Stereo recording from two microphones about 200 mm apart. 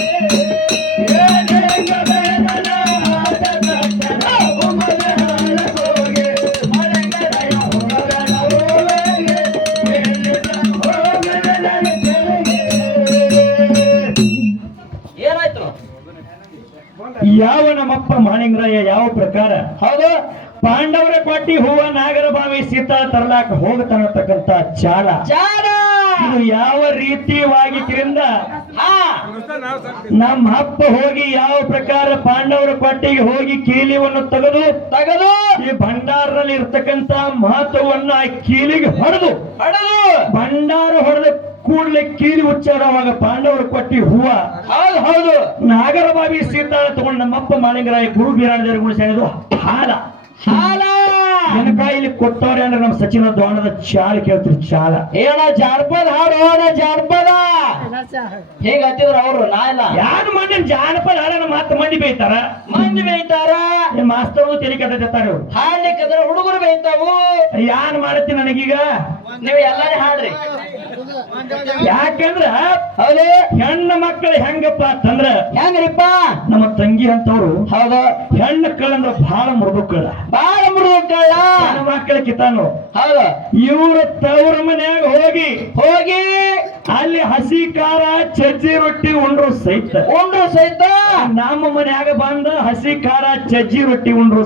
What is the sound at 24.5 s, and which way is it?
A man's voice, 35° left (ahead or behind).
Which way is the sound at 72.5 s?
35° left (ahead or behind).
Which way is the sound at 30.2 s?
35° left (ahead or behind).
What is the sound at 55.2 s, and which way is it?
A man's voice, 35° left (ahead or behind).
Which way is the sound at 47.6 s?
35° left (ahead or behind).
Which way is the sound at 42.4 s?
35° left (ahead or behind).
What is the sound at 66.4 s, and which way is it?
A man's voice, 35° left (ahead or behind).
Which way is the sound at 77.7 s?
35° left (ahead or behind).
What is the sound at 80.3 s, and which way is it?
A man's voice, 40° left (ahead or behind).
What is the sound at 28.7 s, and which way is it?
A man's voice, 35° left (ahead or behind).